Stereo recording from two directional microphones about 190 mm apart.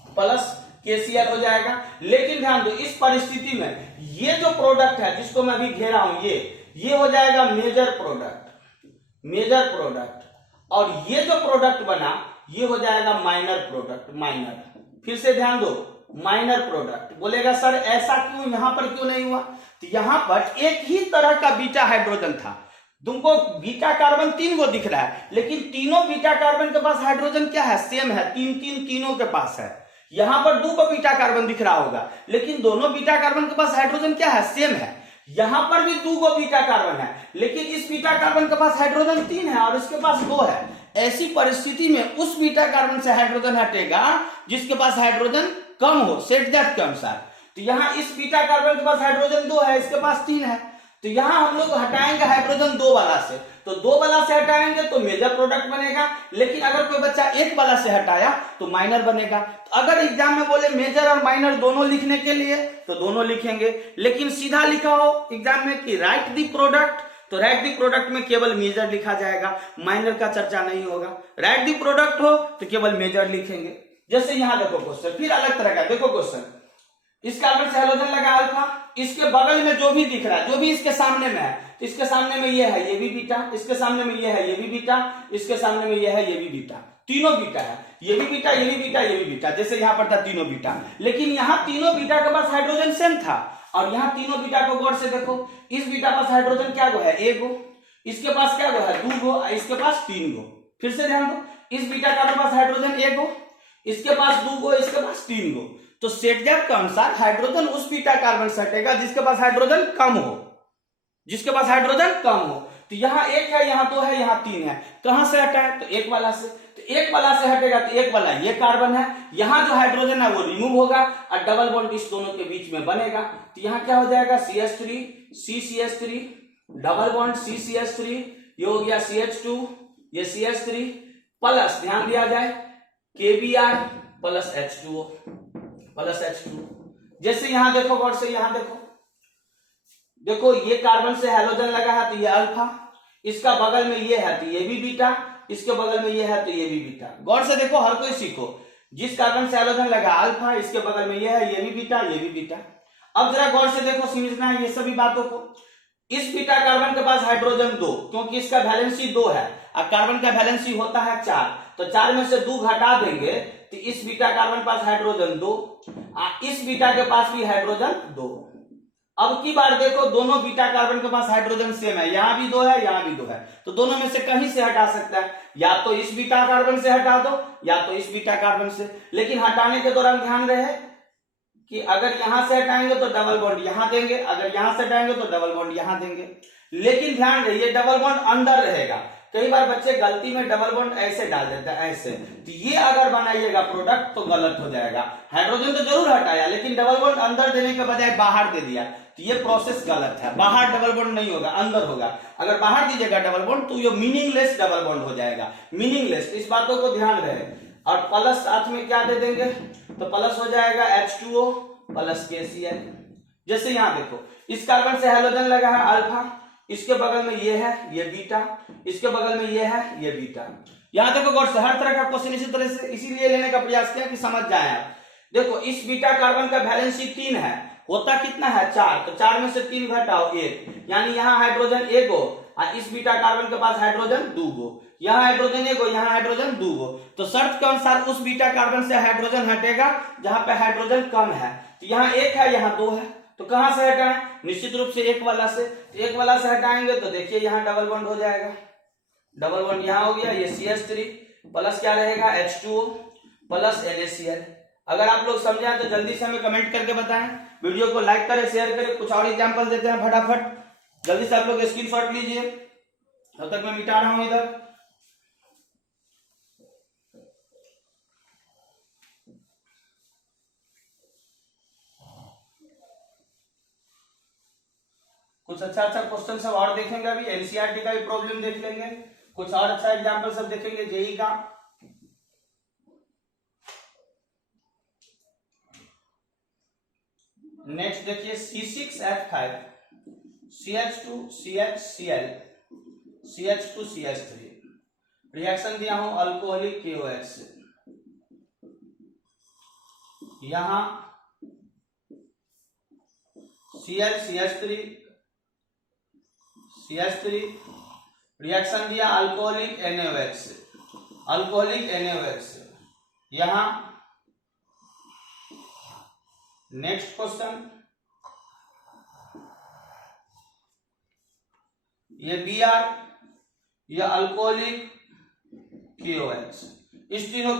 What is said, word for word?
Plus KCL हो जाएगा। लेकिन ध्यान दो इस परिस्थिति में ये जो प्रोडक्ट है जिसको मैं अभी घेरा हूं ये ये हो जाएगा मेजर प्रोडक्ट, मेजर प्रोडक्ट, और ये जो प्रोडक्ट बना ये हो जाएगा माइनर प्रोडक्ट, माइनर। फिर से ध्यान दो माइनर प्रोडक्ट। बोलेगा सर ऐसा क्यों, यहां पर क्यों नहीं हुआ? तो यहां पर एक ही तरह का बीटा हाइड्रोजन था। तुमको बीटा कार्बन तीन को दिख रहा है, लेकिन तीनों बीटा कार्बन के पास हाइड्रोजन क्या है, सेम है, तीन तीन तीनों के पास है। यहां पर दो को बीटा कार्बन दिख रहा होगा, लेकिन दोनों बीटा कार्बन के पास हाइड्रोजन क्या है, सेम है। यहां पर भी दो को बीटा कार्बन है, लेकिन इस बीटा कार्बन के पास हाइड्रोजन तीन है और इसके पास दो है। ऐसी परिस्थिति में उस बीटा कार्बन से हाइड्रोजन हटेगा जिसके पास हाइड्रोजन कम हो, सेट दैट के अनुसार। तो यहाँ इस बीटा कार्बन के पास हाइड्रोजन दो है, इसके पास तीन है, तो यहाँ हम लोग हटाएंगे हाइड्रोजन दो वाला से, तो दो वाला से हटाएंगे तो मेजर प्रोडक्ट बनेगा। लेकिन अगर कोई बच्चा एक वाला से हटाया तो माइनर बनेगा। तो अगर एग्जाम में बोले मेजर और माइनर दोनों लिखने के लिए तो दोनों लिखेंगे, लेकिन सीधा लिखा हो एग्जाम में कि राइट दी प्रोडक्ट, तो राइट दी प्रोडक्ट में केवल मेजर लिखा जाएगा, माइनर का चर्चा नहीं होगा। राइट दी प्रोडक्ट हो तो केवल मेजर लिखेंगे। जैसे यहां देखो क्वेश्चन, फिर अलग तरह का देखो क्वेश्चन, इस कार्बन से हाइड्रोजन लगा अल्फा, इसके बगल में जो भी दिख रहा है, जो भी इसके सामने में है, इसके सामने में ये है, ये भी बीटा, इसके सामने में ये है, ये भी बीटा, इसके सामने में ये है, ये भी बीटा, तीनों बीटा है, ये भी बीटा, ये भी बीटा, ये भी बीटा। जैसे यहाँ पर था तीनों बीटा, लेकिन यहाँ तीनों बीटा के पास हाइड्रोजन सेम था, और यहाँ तीनों बीटा को गौर से देखो, इस बीटा पास हाइड्रोजन क्या गो है, एक गो, इसके पास क्या गो है, दो गो, इसके पास तीन गो। फिर से ध्यान दो, इस बीटा का पास हाइड्रोजन एक गो, इसके पास दो गो, इसके पास तीन गो। तो सेट दैट के अनुसार हाइड्रोजन उस बीटा कार्बन से हटेगा जिसके पास हाइड्रोजन कम हो, जिसके पास हाइड्रोजन कम हो। तो यहाँ एक है, यहाँ दो है, यहाँ तीन है, कहां से हटा है, तो एक वाला से। तो एक वाला से हटेगा तो एक वाला ये कार्बन है, यहाँ जो हाइड्रोजन है वो रिमूव होगा और डबल बॉन्ड इस दोनों के बीच में बनेगा। तो यहाँ क्या हो जाएगा, C H three C C H three double bond C C H three, ये हो गया सी एच टू, ये सी एच थ्री प्लस ध्यान दिया जाए के B are plus H two O plus H two. जैसे यहां देखो गौर से, यहां देखो देखो ये कार्बन से हैलोजन लगा है तो ये अल्फा, इसका बगल में ये है तो ये भी बीटा, इसके बगल में ये है तो ये भी बीटा। गौर से देखो, हर कोई सीखो, जिस कार्बन से हैलोजन लगा अल्फा, इसके बगल में ये है, ये भी बीटा, ये भी बीटा। अब जरा गौर से देखो, समझना है ये सभी बातों को। इस बीटा कार्बन के पास हाइड्रोजन दो, क्योंकि इसका वैलेंसी दो है और कार्बन का वैलेंसी होता है चार, तो चार में से दो घटा देंगे तो इस बीटा कार्बन के पास हाइड्रोजन दो, इस बीटा के पास भी हाइड्रोजन दो। अब की बार देखो, दोनों बीटा कार्बन के पास हाइड्रोजन सेम है, यहां भी दो है, यहां भी दो है, तो दोनों में से कहीं से हटा सकता है, या तो इस बीटा कार्बन से हटा दो या तो इस बीटा कार्बन से। लेकिन हटाने के दौरान ध्यान रहे कि अगर यहां से हटाएंगे तो डबल बॉन्ड यहां देंगे, अगर यहां से हटाएंगे तो डबल बॉन्ड यहां देंगे। लेकिन ध्यान रहे ये डबल बॉन्ड अंदर रहेगा। कई बार बच्चे गलती में डबल बॉन्ड ऐसे डाल देते हैं ऐसे, तो ये अगर बनाइएगा प्रोडक्ट तो गलत हो जाएगा। हाइड्रोजन तो जरूर हटाया लेकिन डबल बॉन्ड अंदर देने के बजाय बाहर दे दिया, तो ये प्रोसेस गलत है। बाहर डबल बॉन्ड नहीं होगा, अंदर होगा। अगर बाहर दीजिएगा डबल बॉन्ड तो ये मीनिंगलेस डबल बॉन्ड हो जाएगा, मीनिंगलेस। इस बातों को ध्यान रहे। और प्लस साथ में क्या दे देंगे तो प्लस हो जाएगा एच टू ओ प्लस के सी एल। जैसे यहां देखो इस कार्बन से हैलोजन लगा है अल्फा, इसके बगल में ये है ये बीटा, इसके बगल में ये है ये बीटा। यहां देखो गौर से, हर तरह का क्वेश्चन इसी तरह से इसीलिए लेने का प्रयास किया कि समझ जाए आप। देखो इस बीटा कार्बन का वैलेंसी तीन है, होता कितना है चार, तो चार में से तीन घटाओ एक, यानी यहाँ हाइड्रोजन एक गो और इस बीटा कार्बन के पास हाइड्रोजन दो गो, यहाँ हाइड्रोजन एक गो यहाँ हाइड्रोजन दो गो। तो शर्त के अनुसार उस बीटा कार्बन से हाइड्रोजन हटेगा जहां पे हाइड्रोजन कम है। तो यहाँ एक है यहाँ दो है, तो कहां से हटाएं, निश्चित रूप से एक वाला से। तो एक वाला से हटाएंगे तो देखिए यहाँ डबल बॉन्ड हो जाएगा, डबल बॉन्ड यहाँ हो गया, ये सी एच थ्री प्लस क्या रहेगा H two O plus N A C L. अगर आप लोग समझे तो जल्दी से हमें कमेंट करके बताएं, वीडियो को लाइक करें, शेयर करें। कुछ और एग्जांपल देते हैं फटाफट, जल्दी से आप लोग स्क्रीनशॉट लीजिए, तब तक मैं मिटा रहा हूं इधर। कुछ अच्छा अच्छा क्वेश्चन सब और देखेंगे, अभी एनसीईआरटी का भी प्रॉब्लम देख लेंगे, कुछ और अच्छा एग्जांपल सब देखेंगे जेई का। नेक्स्ट देखिए C six H five C H two C H C L C H two C H three, reaction दिया हूं अल्कोहलिक के ओ एच से। यहां C L C H three C H three, reaction दिया alcoholic N A O H से, alcoholic N A O H से। यहां next question, ये B are, ये अल्कोहलिक के ओ एच, इस तीनों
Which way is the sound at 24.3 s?
Centre (ahead or behind).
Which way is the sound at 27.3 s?
Centre (ahead or behind).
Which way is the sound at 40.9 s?
25° left (ahead or behind).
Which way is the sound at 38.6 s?
15° left (ahead or behind).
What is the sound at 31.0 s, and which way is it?
Speech, 5° left (ahead or behind).